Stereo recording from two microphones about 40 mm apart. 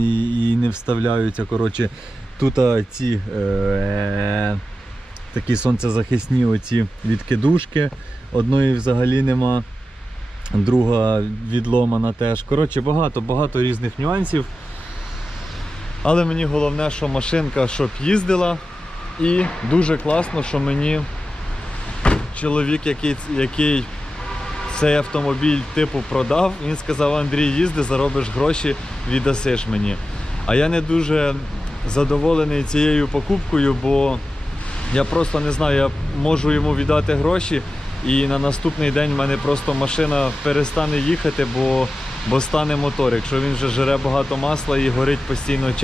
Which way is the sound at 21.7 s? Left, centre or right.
Left.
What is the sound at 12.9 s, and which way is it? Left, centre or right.
Speech, left.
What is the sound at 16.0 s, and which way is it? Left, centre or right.
Speech, left.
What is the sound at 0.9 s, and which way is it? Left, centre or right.
Speech, right.